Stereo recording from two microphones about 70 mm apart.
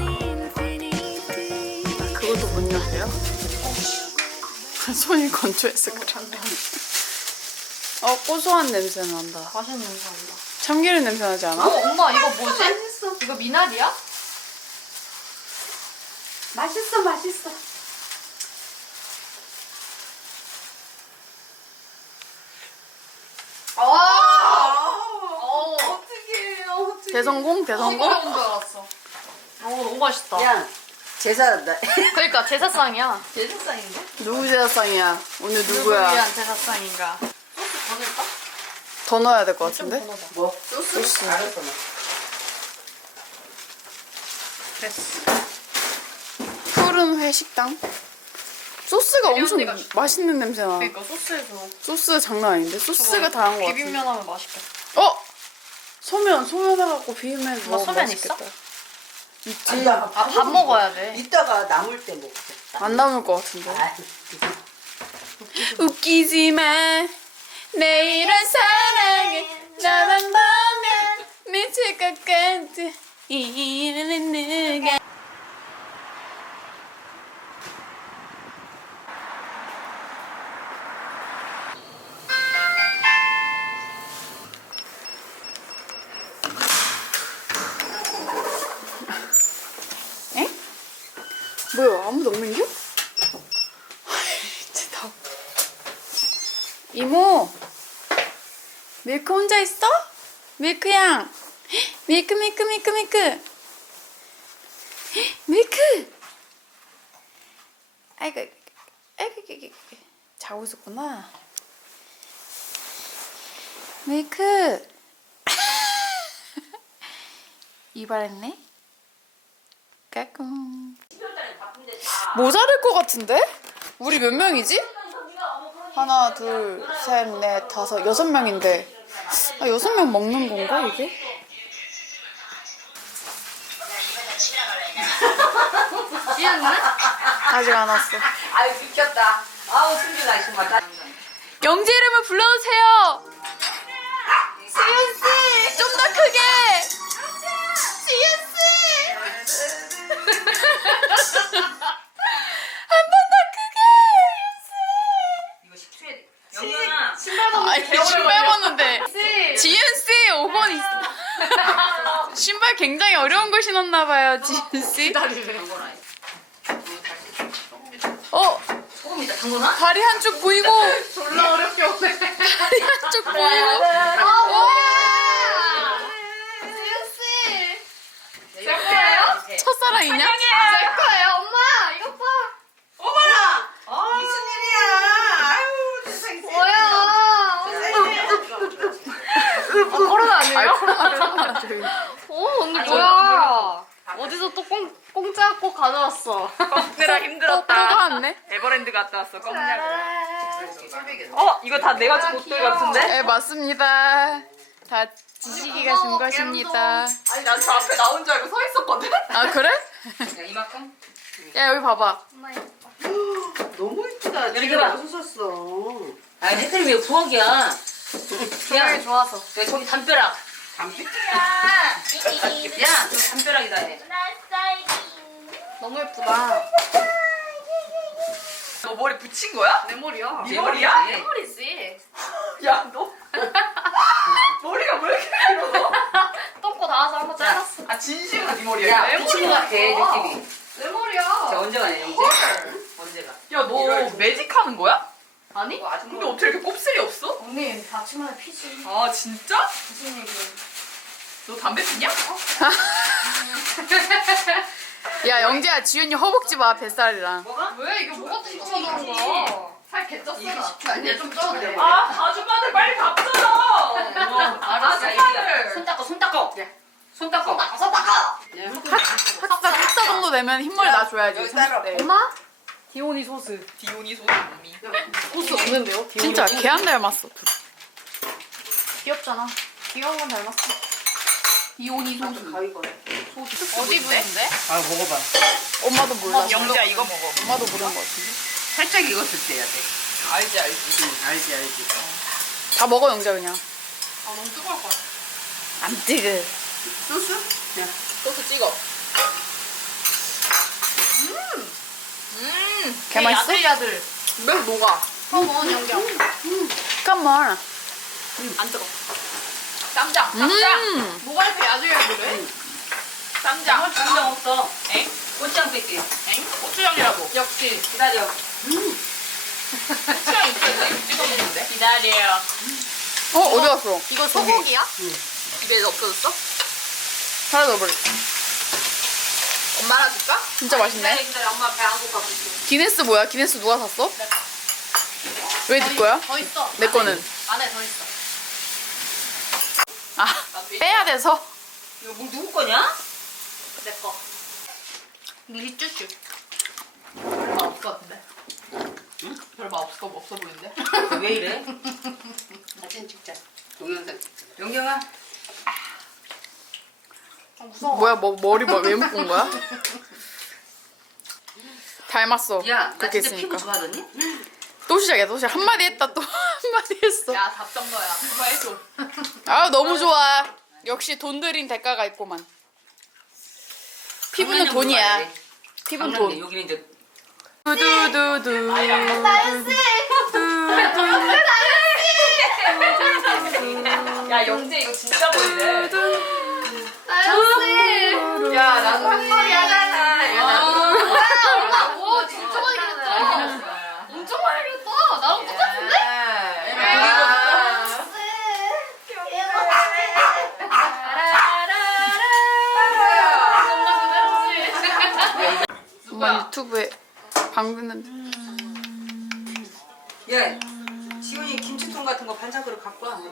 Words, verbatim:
그것도 못 열려? 손이 건조해서 그런데. 어, 고소한 냄새 난다. 맛있는 냄새 난다. 참기름 냄새 나지 않아? 어, 엄마 이거 뭐지? 맛있어. 이거 미나리야? 맛있어, 맛있어. 아, 어, 어떡해, 어떡해. 대성공? 대성공? 어, 줄 알았어. 어, 너무 맛있다. 야, 제사다. 그러니까 제사상이야. 제사상인가? 누구 제사상이야? 오늘 누구야? 누구 위한 제사상인가? 소스 더 넣을까? 더 넣어야 될 것 같은데? 뭐? 소스? 소스. 알았어. 됐어. 푸른 회식당? 소스가 엄청 맛있는 냄새 나. 그러니까 소스에서. 소스 장난 아닌데? 소스가 다한 거 같아. 비빔면 하면 맛있겠다. 어? 소면, 소면 해갖고 비빔면 먹으면 소면 맛있겠다. 있어? 있지. 아, 밥 먹어야 돼. 이따가 남을 때 먹자. 안 남을 것 같은데. 아, 웃기지 마. 내일은 사랑해. 너만 보면 미칠 것 같아. 이유는 누가. 뭐야, 아무도 없는겨? 진짜 다. 이모! 밀크 혼자 있어? 밀크양! 밀크 밀크 밀크 밀크! 밀크! 아이고 아이고 아이고 아이고 자고 있었구나. 밀크! 이발했네? 까꿍. 모자랄 것 같은데? 우리 몇 명이지? 하나, 둘, 셋, 넷, 다섯, 여섯 명인데. 아, 여섯 명 먹는 건가, 이게? 아직 안 왔어. 아유, 비켰다. 아우, 숨기다, 정말. 영재 이름을 불러주세요! 지윤씨! 좀 더 크게! 지윤씨! 한 번 더 크게! 이거 식초에 영현아 신발 벗는데 신발 벗는데 지윤씨 오 번 있어. 신발 굉장히 어려운 걸 신었나봐요 지윤씨. 어? 소금이다 당근아? 다리 한쪽 보이고 졸라 어렵게 오네. 다리 한쪽 보이고 아 뭐야 지윤씨 제 거예요? 첫사랑이냐? 제 거예요 엄마 이거 봐. 어머나! 어, 무슨 일이야? 아유, 세상에. 뭐야? 아, 코로나 아니에요? 어, 언니 뭐야? 어디서 또 꽁, 공짜 꼭 가져왔어. 꽁느라 힘들었다. 또 가왔네? 에버랜드 갔다 왔어, 꽁냐고. 어, 이거 다 내가 준 옷들 같은데? 네, 맞습니다. 다 지식이가 준 것입니다. 아니, 난 저 앞에 나온 줄 알고 서 있었거든? 아, 그래? 야, 이만큼? 야, 여기 봐봐. 너무 이쁘다. 지금 어디서 샀어? 아니 혜택이 왜 부엌이야? 그냥 좋아서. 야 저기 담벼락. 담벼락? 야, 저 담벼락이다 얘. 너무 예쁘다. 너 머리 붙인 거야? 내 머리야. 네 머리야? 내 머리지. 야, 너 머리가 왜 이렇게 길어? 똥꼬 나와서 한번 잘랐어. 아, 진심으로 네 머리야? 야, 내 머리 같아, 느낌이. 내 머리야. 자, 언제 가냐, 영재? 언제 가? 야, 너 매직 하는 거야? 아니? 근데 어떻게 이렇게 곱슬이 없어? 언니, 다치면 피지. 아, 진짜? 무슨 얘기야? 너 담배 피냐? 어? 야, 영재야, 지윤이 허벅지 봐, 뱃살이랑. 뭐가? 왜? 이거 뭐가 뚱뚱하다는 거야? 살 개쪘어. 아니야, 좀 쪄도 아, 아줌마들 빨리 밥 줘요. 어, 알았어, 아줌마들. 손 닦아, 손 닦아. 손 닦아. 손 닦아, 손 닦아. 학사, 학사 정도 되면 흰머리 놔줘야지. 엄마? 디오니 소스. 디오니 소스 몸이. 소스 없는데요? 진짜 걔 안 닮았어. 귀엽잖아. 귀여운 건 닮았어. 디오니 소스. 소스. 어디 부는데? 아, 먹어봐. 엄마도 몰라. 영재야, 이거 먹어. 엄마도 모르는 거 같은데. 살짝 익었을 때 해야 돼. 알지, 알지. 응, 알지, 알지. 어. 다 먹어, 영재 그냥. 아, 너무 뜨거울 거야. 안 뜨거. 소스? 네. 소스 찍어. 음! 음! 개 맛있어? 야들야들. 왜 녹아? 컴온, 영경. 컴온. 음, 안 뜨거. 쌈장, 쌈장. 음. 뭐가 이렇게 야들야들해? 음. 쌈장. 쌈장 없어. 엥? 고추장 뺄게. 엥? 고추장이라고. 역시. 기다려. 음. 고추장 있었는데? 찍어 먹는데? 기다려. 어, 어디 갔어? 이거 소고기야? 응. 집에 없어졌어? 하나 넣어버려. 엄마 하나 줄까? 진짜 아니, 맛있네. 기다려, 기다려. 엄마 배 안 고파. 기네스 뭐야? 기네스 누가 샀어? 내 거. 왜 네 거야? 더 있어. 내 안에, 거는? 안에 더 있어. 아, 빼야 돼서? 이거 뭐 누구 거냐? 내 거. 미리 쭈쭈. 별로 없을 것 같은데? 응? 별로 없어, 없어 보이는데? 왜 이래? 사진 찍자. 동영상 찍자. 영경아. 아, 무서워. 뭐야, 뭐, 머리 뭐, 왜 묶은 거야? 닮았어. 야, 나 진짜 했으니까. 피부 좋아하더니? 또 시작이야, 또 시작. 한마디 했다, 또 한마디 했어. 야, 답정 너야. 그거 해줘. 아, 너무 좋아. 역시 돈 들인 대가가 있구만. 피부는 돈이야. 피부는 돈. 여기는 이제 두두두두. 야, 영재 이거 진짜 보이네. 나연씨. 야, 나도 한 하잖아. 야, 나도. 엄마 뭐 진짜 많이 그렸다. 엄청 많이 그렸다. 나랑 똑같은데? 엄마 유튜브에 방금은. 음... 야, 지훈이 김치통 같은 거 반찬 그릇 갖고 와.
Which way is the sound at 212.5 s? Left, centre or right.
Centre.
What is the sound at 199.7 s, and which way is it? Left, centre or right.
A woman's voice, centre.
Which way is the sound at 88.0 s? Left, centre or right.
Centre.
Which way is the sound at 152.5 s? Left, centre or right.
Centre.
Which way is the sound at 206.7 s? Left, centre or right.
Left.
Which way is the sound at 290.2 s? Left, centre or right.
Centre.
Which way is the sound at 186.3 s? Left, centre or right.
Right.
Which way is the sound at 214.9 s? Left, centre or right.
Right.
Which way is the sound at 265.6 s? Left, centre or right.
Centre.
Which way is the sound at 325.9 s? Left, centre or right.
Centre.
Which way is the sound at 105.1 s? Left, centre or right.
Left.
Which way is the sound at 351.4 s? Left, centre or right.
Right.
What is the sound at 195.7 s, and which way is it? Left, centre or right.
A woman's voice, centre.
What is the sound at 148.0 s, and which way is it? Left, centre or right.
A child's voice, left.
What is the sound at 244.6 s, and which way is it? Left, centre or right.
Speech, right.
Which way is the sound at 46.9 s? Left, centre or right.
Left.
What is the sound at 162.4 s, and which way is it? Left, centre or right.
A woman's voice, centre.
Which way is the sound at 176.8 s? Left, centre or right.
Left.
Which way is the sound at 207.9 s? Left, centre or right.
Centre.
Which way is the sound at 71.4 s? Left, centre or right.
Centre.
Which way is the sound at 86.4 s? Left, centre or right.
Left.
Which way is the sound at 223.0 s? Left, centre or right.
Right.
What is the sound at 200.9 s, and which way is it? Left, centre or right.
A woman's voice, centre.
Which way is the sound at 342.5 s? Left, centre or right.
Centre.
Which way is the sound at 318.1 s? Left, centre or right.
Centre.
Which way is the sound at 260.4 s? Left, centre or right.
Centre.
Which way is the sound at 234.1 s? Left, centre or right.
Centre.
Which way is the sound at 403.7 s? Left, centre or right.
Centre.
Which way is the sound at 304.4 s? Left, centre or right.
Right.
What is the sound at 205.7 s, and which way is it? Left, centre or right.
A woman's voice, right.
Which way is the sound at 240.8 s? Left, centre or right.
Centre.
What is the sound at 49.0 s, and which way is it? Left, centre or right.
Speech, left.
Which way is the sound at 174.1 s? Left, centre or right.
Centre.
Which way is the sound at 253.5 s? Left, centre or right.
Centre.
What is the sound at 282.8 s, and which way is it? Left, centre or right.
Speech, centre.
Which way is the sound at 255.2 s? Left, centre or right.
Left.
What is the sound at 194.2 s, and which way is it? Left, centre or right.
Speech, left.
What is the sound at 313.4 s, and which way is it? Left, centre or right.
Speech, centre.